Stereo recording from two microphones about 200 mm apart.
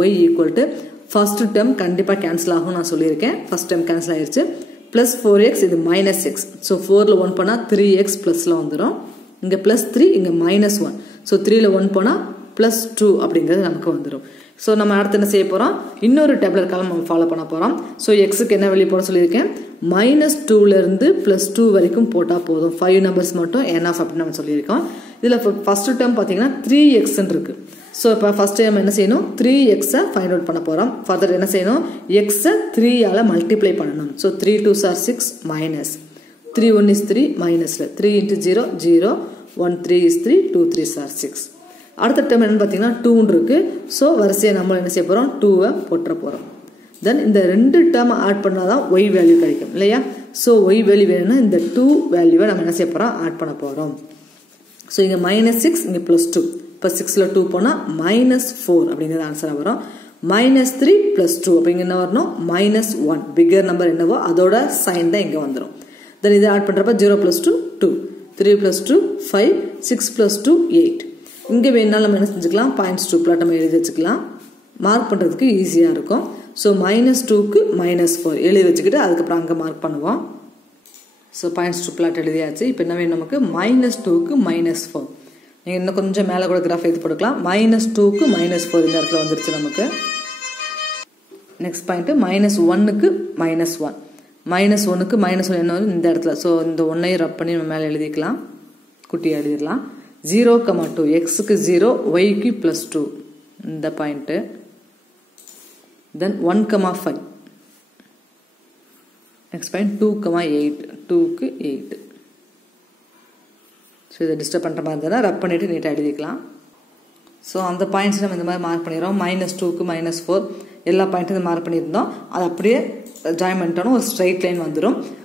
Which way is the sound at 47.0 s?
15° left (ahead or behind).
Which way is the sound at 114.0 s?
5° left (ahead or behind).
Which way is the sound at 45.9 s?
50° left (ahead or behind).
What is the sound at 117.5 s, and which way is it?
A woman's voice, centre (ahead or behind).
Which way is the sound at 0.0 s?
15° left (ahead or behind).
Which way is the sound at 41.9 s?
10° left (ahead or behind).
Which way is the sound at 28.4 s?
15° left (ahead or behind).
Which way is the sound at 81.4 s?
5° left (ahead or behind).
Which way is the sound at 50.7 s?
15° left (ahead or behind).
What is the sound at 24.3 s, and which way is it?
Speech, 5° left (ahead or behind).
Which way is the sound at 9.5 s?
15° left (ahead or behind).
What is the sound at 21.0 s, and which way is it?
Speech, 20° left (ahead or behind).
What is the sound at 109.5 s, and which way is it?
A woman's voice, 5° right (ahead or behind).